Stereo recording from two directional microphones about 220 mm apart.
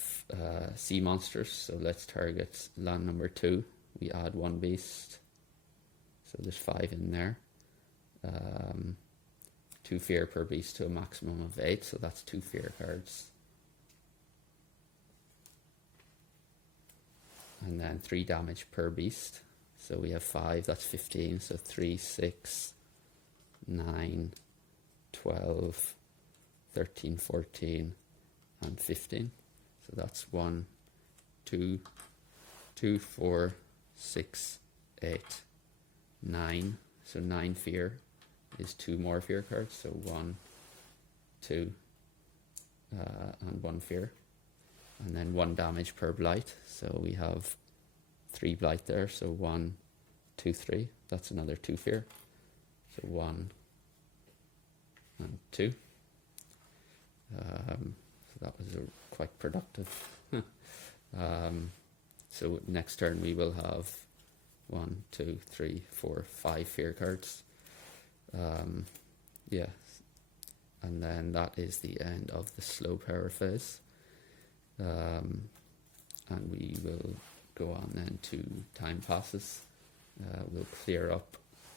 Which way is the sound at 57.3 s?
55° left (ahead or behind).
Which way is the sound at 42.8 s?
50° left (ahead or behind).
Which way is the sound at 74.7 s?
50° left (ahead or behind).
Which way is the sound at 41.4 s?
50° left (ahead or behind).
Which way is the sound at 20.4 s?
50° left (ahead or behind).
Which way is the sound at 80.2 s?
50° left (ahead or behind).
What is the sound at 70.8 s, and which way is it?
Speech, 55° left (ahead or behind).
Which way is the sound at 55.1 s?
50° left (ahead or behind).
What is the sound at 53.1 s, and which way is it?
Speech, 50° left (ahead or behind).